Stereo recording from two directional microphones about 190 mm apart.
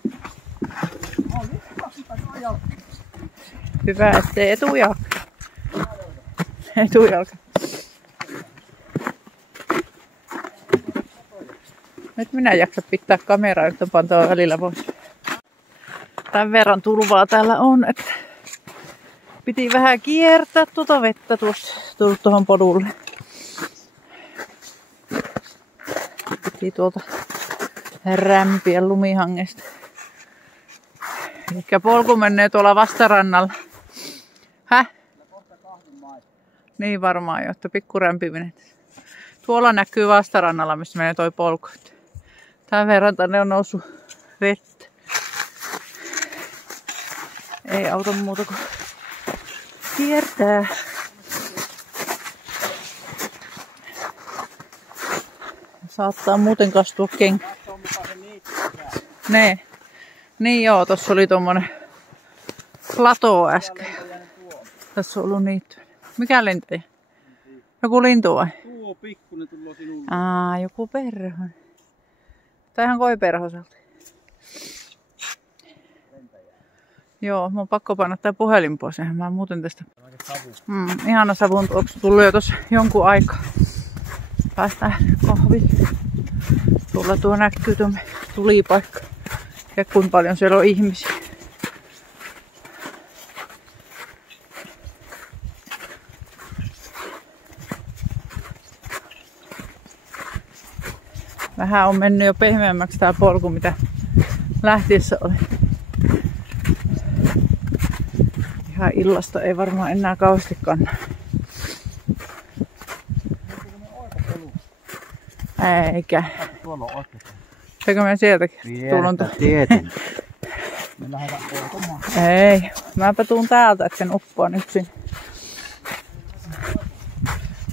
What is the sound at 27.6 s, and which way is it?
Speech, centre (ahead or behind).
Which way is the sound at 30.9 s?
Centre (ahead or behind).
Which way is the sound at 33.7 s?
5° right (ahead or behind).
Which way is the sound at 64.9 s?
10° right (ahead or behind).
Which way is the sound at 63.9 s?
Centre (ahead or behind).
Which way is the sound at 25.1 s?
10° right (ahead or behind).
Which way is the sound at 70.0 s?
Centre (ahead or behind).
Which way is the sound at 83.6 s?
15° right (ahead or behind).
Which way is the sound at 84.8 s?
5° right (ahead or behind).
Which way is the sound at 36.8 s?
10° left (ahead or behind).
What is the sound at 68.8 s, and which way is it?
Speech, 70° left (ahead or behind).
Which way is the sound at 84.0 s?
5° right (ahead or behind).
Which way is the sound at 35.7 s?
35° left (ahead or behind).